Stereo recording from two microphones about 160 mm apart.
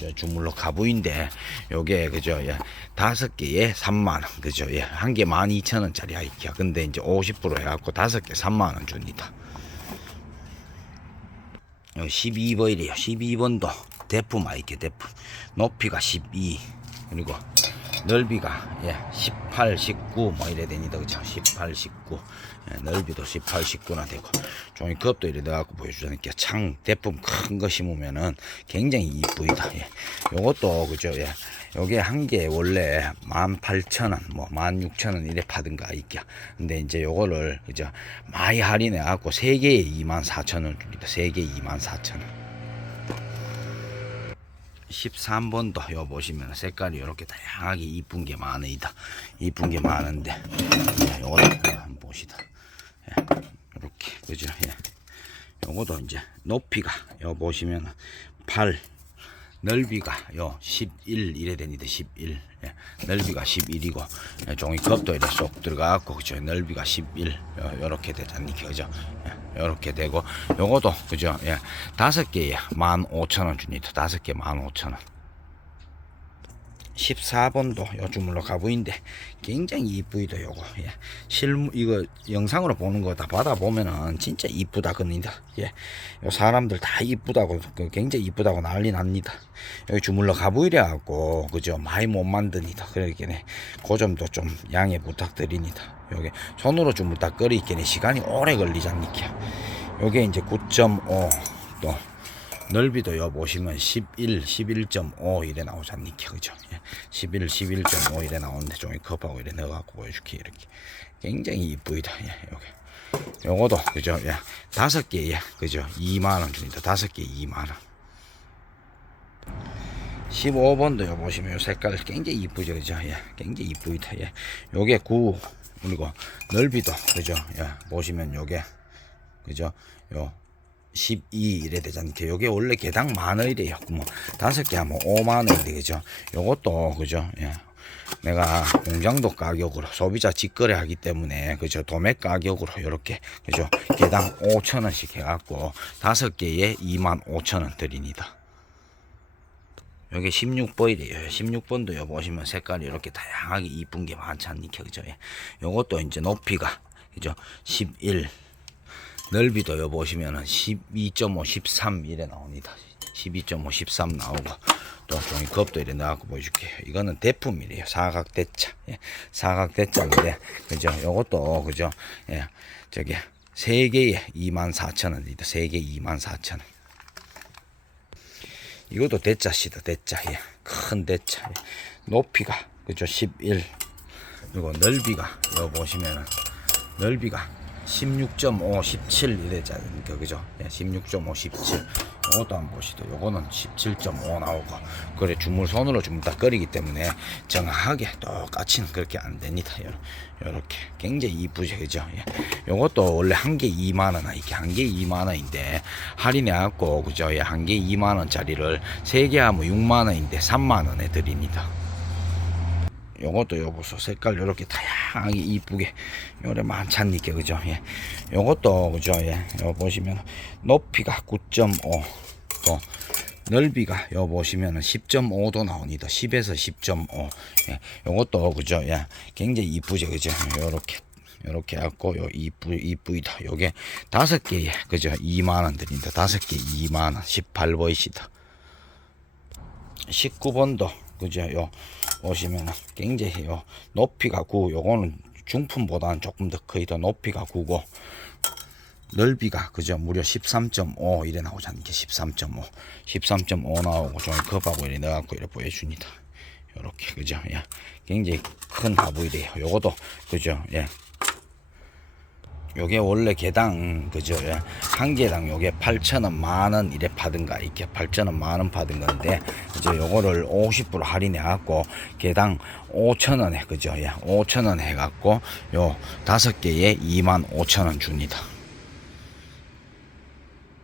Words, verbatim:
주물럭 가부인데 요게 그죠? 예, 다섯 개에 삼만 원 그죠? 예, 한 개 만 이천 원짜리 하이키야. 근데 이제 오십 퍼센트 해갖고 다섯 개 삼만 원 줍니다. 요 십이 번이래요. 십이 번도 대품 하이키 대품. 높이가 십이 그리고 넓이가 예, 십팔, 십구 뭐 이래 됩니다. 그죠? 십팔, 십구 예, 넓이도 십팔, 십구나 되고 종이 컵도 이래 돼갖고 보여주자니까 창 대품 큰 거 심으면은 굉장히 이쁘이다. 예. 요것도 그죠? 예. 요게 한 개 원래 만 팔천 원 뭐 만 육천 원 이래 파던 거 있기야. 근데 이제 요거를 그죠? 많이 할인해 갖고 세 개에 이만 사천 원 줍니다. 세 개 이만 사천 원. 십삼 번도 요 보시면 색깔이 이렇게 다양하게 이쁜 게 많으이다. 이쁜 게 많은데 예, 요것도 한번 보시다. 예, 이렇게 그죠? 예. 요것도 이제 높이가 요 보시면 팔, 넓이가 요 십일 이래 됩니다. 십일 예, 넓이가 십일이고 예, 종이컵도 이렇게 쏙 들어가고 그죠? 넓이가 십일 요, 요렇게 되잖니 그죠? 예, 요렇게 되고 요것도 그죠? 예, 다섯 개에 만 오천 원 줍니다. 다섯 개 만 오천 원. 십사 번도 요 주물럭 가부인데 굉장히 이쁘이다. 요거 예. 실물 이거 영상으로 보는 거 다 받아 보면은 진짜 이쁘다 겁니다. 예, 요 사람들 다 이쁘다고 굉장히 이쁘다고 난리 납니다. 여기 주물럭 가부이래 갖고 그죠? 많이 못 만드니다. 그러니까 그 점도 좀 양해 부탁드립니다. 요게 손으로 주물럭거리기에 시간이 오래 걸리잖니까. 요게 이제 구 점 오 또 넓이도 요 보시면 십일, 십일 점 오 이래 나오잖니까 그죠? 예. 십일, 십일 점 오 이래 나오는데 종이컵하고 이래 넣어갖고 보여줄게. 이렇게 굉장히 이쁘이다. 예, 요게 요거도 그죠? 예, 다섯 개에 그죠? 이만 원 줍니다. 다섯 개 이만 원. 십오 번도 요 보시면 요 색깔 굉장히 이쁘죠, 그죠? 예, 굉장히 이쁘이다. 예, 요게 구 그리고 넓이도 그죠? 예, 보시면 요게 그죠? 요 십이 이래 되잖아요. 요게 원래 개당 만 원이래요. 뭐 다섯 개 하면 오만 원인데 그죠? 요것도 그죠? 예. 내가 공장도 가격으로 소비자 직거래 하기 때문에 그죠? 도매 가격으로 이렇게 그죠? 개당 오천 원씩 해갖고 다섯 개에 이만 오천 원 드립니다. 여기 십육 번이래요. 십육 번도 요 보시면 색깔이 이렇게 다양하게 이쁜 게 많지 않니까 그죠? 예. 요것도 이제 높이가 그죠? 십일 넓이도 요 보시면은 십이 점 오, 십삼 이래 나옵니다. 십이 점 오, 십삼 나오고 또 종이컵도 이래 나와서 보여줄게요. 이거는 대품이래요. 사각대자. 예, 사각대자인데 그죠? 요것도 그죠? 예, 저기 세 개에 이만 사천 원입니다. 세 개 이만 사천 원. 이것도 대자시다. 대자. 예, 큰 대자. 예. 높이가 그죠? 십일 그리고 넓이가 요 보시면은 넓이가 십육 점 오, 십칠 이래잖아요. 그죠? 예, 십육 점 오, 십칠. 요것도 한번 보시죠. 요거는 십칠 점 오 나오고. 그래, 주물 손으로 좀 딱 끓이기 때문에 정확하게 똑같이는 그렇게 안 됩니다. 요렇게. 굉장히 이쁘죠. 그죠? 예. 요것도 원래 한 개 이만 원, 이렇게 한 개 이만 원인데, 할인해갖고, 그죠? 예, 한 개 이만 원짜리를 세 개 하면 육만 원인데 삼만 원에 드립니다. 요것도 요보소 색깔 요렇게 다양하게 이쁘게 요래 많잖니까 그죠? 예. 요것도 그죠? 예. 요 보시면 높이가 구 점 오 또 넓이가 요 보시면은 십 점 오도 나옵니다. 십에서 십 점 오. 예. 요것도 그죠? 예. 굉장히 이쁘죠. 그죠? 요렇게 요렇게 해갖고 요 이쁘 이쁘이다. 요게 다섯 개에 그죠? 이만 원 드립니다. 다섯 개 이만 원. 십팔 번이시다. 십구 번도 그죠? 요 보시면 굉장히 요 높이가 구, 요거는 중품보다는 조금 더 거의 더 높이가 구고 넓이가 그죠? 무려 십삼 점 오 이래 나오잖아요. 십삼 점 오, 십삼 점 오 나오고 종이컵하고 이래 넣어갖고 이래 보여줍니다. 요렇게 그죠? 예, 굉장히 큰 화분이래요. 요것도 그죠? 예. 요게 원래 개당 그죠? 예. 한 개당 요게 팔천 원, 만 원 이래 파든가 이렇게 팔천 원, 만 원 파든 건데 그죠? 요거를 오십 퍼센트 할인해 갖고 개당 오천 원에 그죠? 예. 오천 원 해 갖고 요 다섯 개에 이만 오천 원 줍니다.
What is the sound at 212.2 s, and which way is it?
Vehicle, 55° right (ahead or behind).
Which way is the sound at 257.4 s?
5° right (ahead or behind).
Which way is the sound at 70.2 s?
Centre (ahead or behind).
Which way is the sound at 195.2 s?
5° right (ahead or behind).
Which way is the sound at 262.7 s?
Centre (ahead or behind).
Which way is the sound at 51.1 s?
5° left (ahead or behind).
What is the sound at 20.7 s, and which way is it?
Speech, 15° right (ahead or behind).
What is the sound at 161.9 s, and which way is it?
Cutlery, 25° right (ahead or behind).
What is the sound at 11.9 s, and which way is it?
Speech, centre (ahead or behind).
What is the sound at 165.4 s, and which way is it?
Speech, 5° right (ahead or behind).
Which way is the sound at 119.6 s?
Centre (ahead or behind).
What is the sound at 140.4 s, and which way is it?
Speech, centre (ahead or behind).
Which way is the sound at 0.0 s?
35° right (ahead or behind).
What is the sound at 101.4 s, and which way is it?
Cutlery, 5° right (ahead or behind).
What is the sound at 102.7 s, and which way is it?
Speech, 5° right (ahead or behind).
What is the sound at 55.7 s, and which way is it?
Speech, 15° left (ahead or behind).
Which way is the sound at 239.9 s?
5° right (ahead or behind).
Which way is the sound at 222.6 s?
10° left (ahead or behind).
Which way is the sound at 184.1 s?
10° right (ahead or behind).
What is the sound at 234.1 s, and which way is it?
Speech, 10° right (ahead or behind).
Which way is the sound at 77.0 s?
Centre (ahead or behind).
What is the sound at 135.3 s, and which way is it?
Speech, 15° right (ahead or behind).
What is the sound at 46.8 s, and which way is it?
Speech, 5° left (ahead or behind).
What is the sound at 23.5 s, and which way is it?
Speech, 5° right (ahead or behind).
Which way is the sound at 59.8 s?
10° right (ahead or behind).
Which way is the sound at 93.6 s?
Centre (ahead or behind).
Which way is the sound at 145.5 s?
5° right (ahead or behind).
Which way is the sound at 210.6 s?
5° right (ahead or behind).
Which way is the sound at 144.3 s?
10° right (ahead or behind).